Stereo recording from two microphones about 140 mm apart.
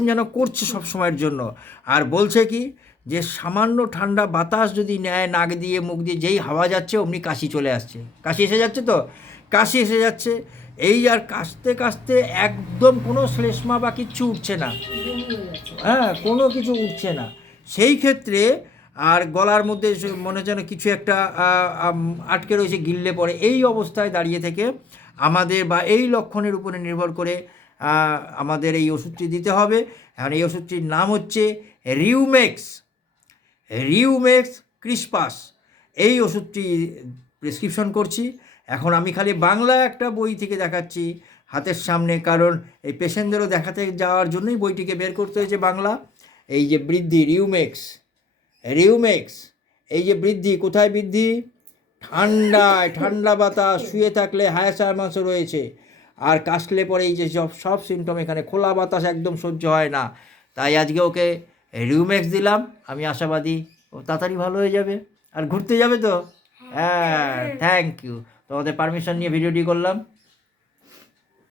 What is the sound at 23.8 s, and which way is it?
A man's voice, 15° left (ahead or behind).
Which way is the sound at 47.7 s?
30° left (ahead or behind).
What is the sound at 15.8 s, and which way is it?
Speech, 15° left (ahead or behind).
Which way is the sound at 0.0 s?
10° left (ahead or behind).